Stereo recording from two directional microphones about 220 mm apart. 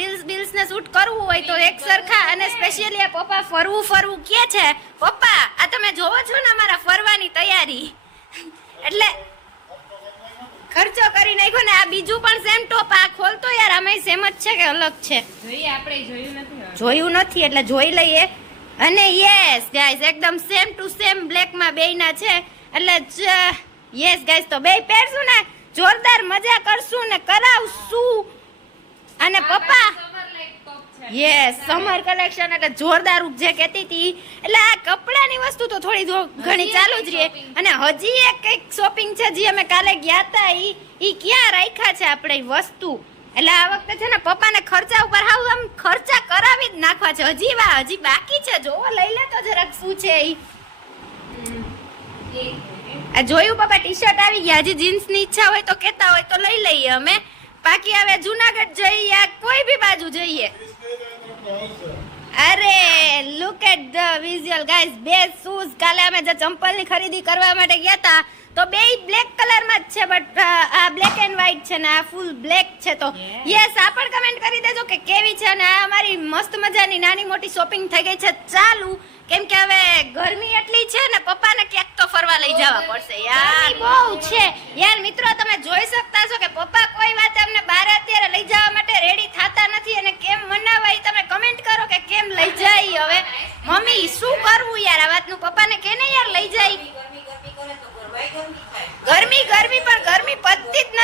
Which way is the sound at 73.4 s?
5° left (ahead or behind).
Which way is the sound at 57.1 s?
Centre (ahead or behind).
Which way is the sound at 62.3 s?
Centre (ahead or behind).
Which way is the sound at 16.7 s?
10° left (ahead or behind).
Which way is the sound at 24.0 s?
5° left (ahead or behind).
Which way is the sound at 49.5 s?
15° right (ahead or behind).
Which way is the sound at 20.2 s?
5° left (ahead or behind).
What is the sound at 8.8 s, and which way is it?
A woman's voice, centre (ahead or behind).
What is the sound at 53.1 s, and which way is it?
A woman's voice, centre (ahead or behind).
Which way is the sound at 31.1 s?
Centre (ahead or behind).